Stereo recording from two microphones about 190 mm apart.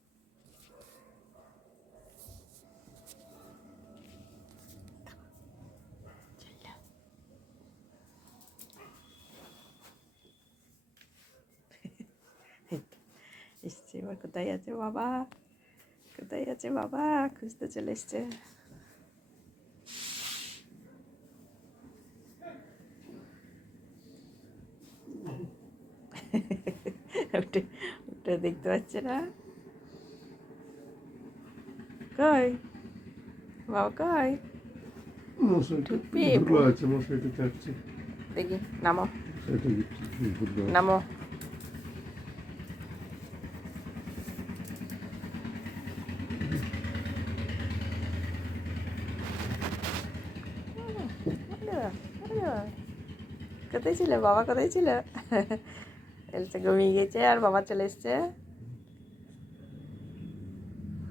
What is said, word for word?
এসছে এবার কোথায় আছে বাবা, কোথায় আছে বাবা, খুঁজতে চলে এসছে। ওটা দেখতে পাচ্ছে না, কই বাবা কই ঢুকবি, দেখি নামো নামো। কোথায় ছিল বাবা, কোথায় ছিল? এলসে ঘুমিয়ে গেছে আর বাবা চলে এসছে।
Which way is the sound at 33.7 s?
5° left (ahead or behind).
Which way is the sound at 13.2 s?
5° left (ahead or behind).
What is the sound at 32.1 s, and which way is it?
Speech, 5° left (ahead or behind).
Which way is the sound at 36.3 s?
10° left (ahead or behind).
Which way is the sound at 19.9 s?
25° right (ahead or behind).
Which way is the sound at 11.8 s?
Centre (ahead or behind).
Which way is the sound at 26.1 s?
Centre (ahead or behind).